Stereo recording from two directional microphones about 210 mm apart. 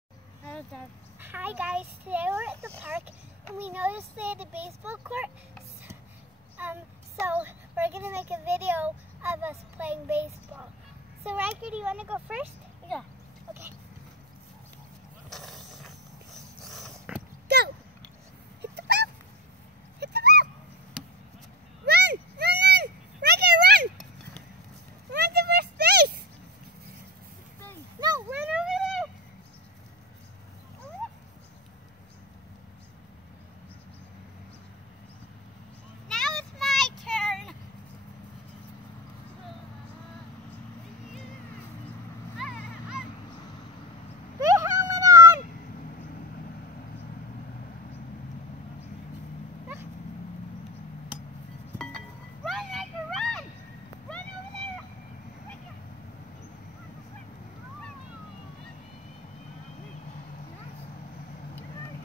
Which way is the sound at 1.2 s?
10° right (ahead or behind).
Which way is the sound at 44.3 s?
15° right (ahead or behind).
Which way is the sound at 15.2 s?
Centre (ahead or behind).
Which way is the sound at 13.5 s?
10° right (ahead or behind).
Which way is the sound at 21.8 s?
50° right (ahead or behind).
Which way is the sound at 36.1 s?
Centre (ahead or behind).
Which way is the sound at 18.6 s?
50° right (ahead or behind).